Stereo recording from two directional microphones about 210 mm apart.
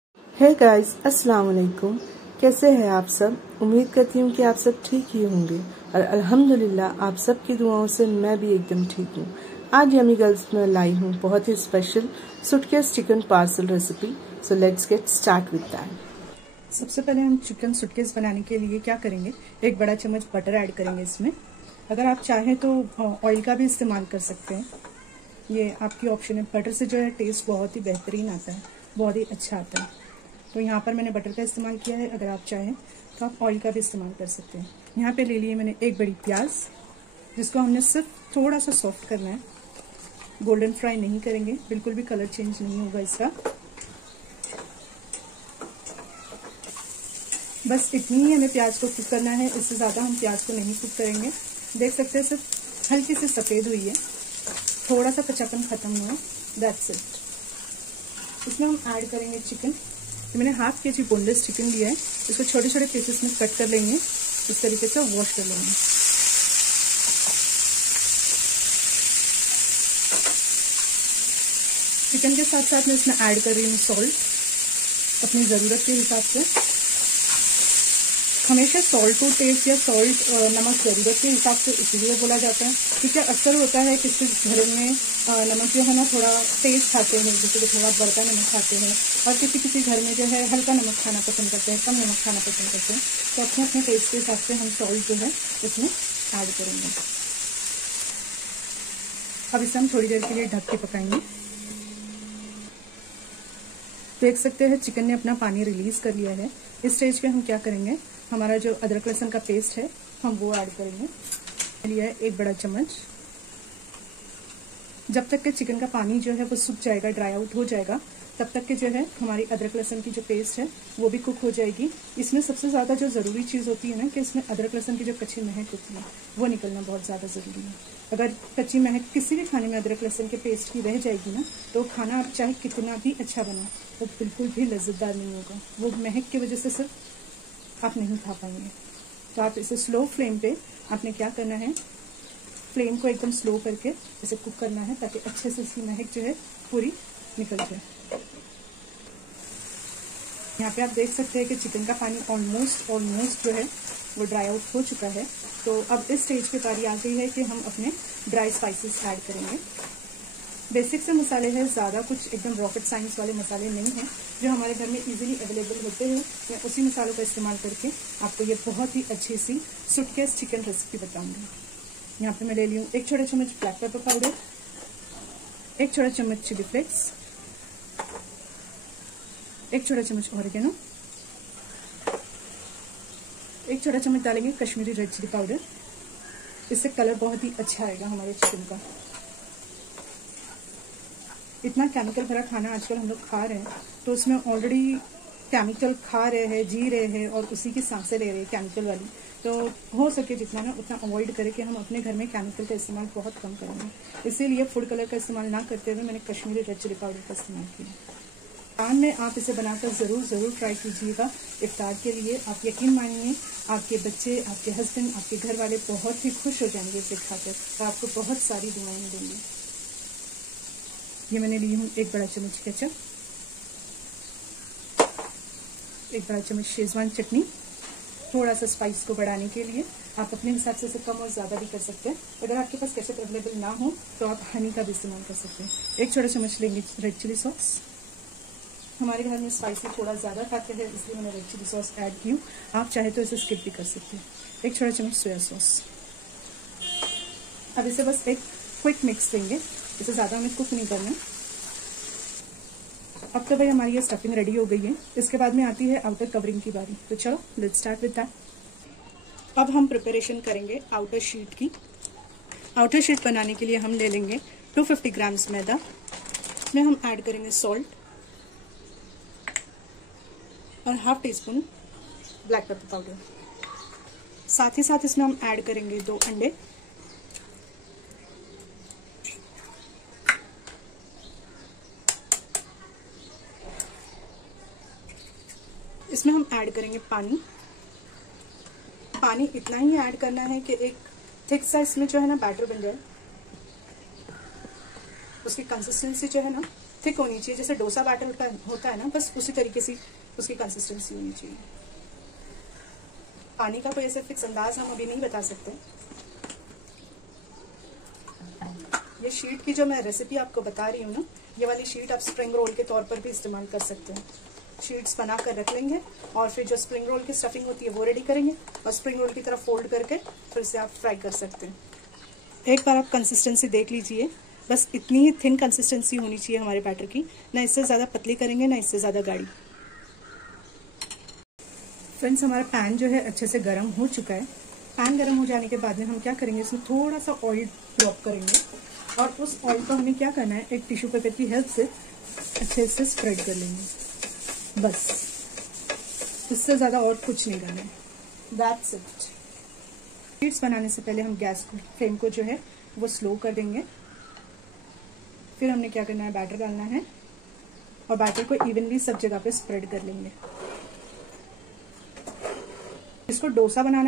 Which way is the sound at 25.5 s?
50° right (ahead or behind).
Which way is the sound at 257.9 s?
55° right (ahead or behind).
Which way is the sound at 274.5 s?
45° left (ahead or behind).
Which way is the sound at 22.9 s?
50° right (ahead or behind).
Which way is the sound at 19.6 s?
50° right (ahead or behind).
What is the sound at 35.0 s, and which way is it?
Speech, 50° right (ahead or behind).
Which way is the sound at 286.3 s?
45° left (ahead or behind).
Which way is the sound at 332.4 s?
55° right (ahead or behind).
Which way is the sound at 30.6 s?
50° right (ahead or behind).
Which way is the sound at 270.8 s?
40° left (ahead or behind).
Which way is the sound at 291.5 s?
45° left (ahead or behind).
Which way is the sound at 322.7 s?
40° left (ahead or behind).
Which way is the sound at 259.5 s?
35° left (ahead or behind).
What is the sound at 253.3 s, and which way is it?
Speech, 45° right (ahead or behind).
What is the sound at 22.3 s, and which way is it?
Speech, 45° right (ahead or behind).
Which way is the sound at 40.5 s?
50° right (ahead or behind).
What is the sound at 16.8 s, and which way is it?
Speech, 40° right (ahead or behind).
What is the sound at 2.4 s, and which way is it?
A woman's voice, 10° right (ahead or behind).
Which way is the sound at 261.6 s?
35° left (ahead or behind).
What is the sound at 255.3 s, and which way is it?
Speech, 50° right (ahead or behind).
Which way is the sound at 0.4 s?
15° right (ahead or behind).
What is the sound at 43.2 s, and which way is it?
Speech, 45° right (ahead or behind).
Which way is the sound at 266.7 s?
40° left (ahead or behind).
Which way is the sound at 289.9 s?
50° left (ahead or behind).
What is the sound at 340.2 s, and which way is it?
Speech, 50° right (ahead or behind).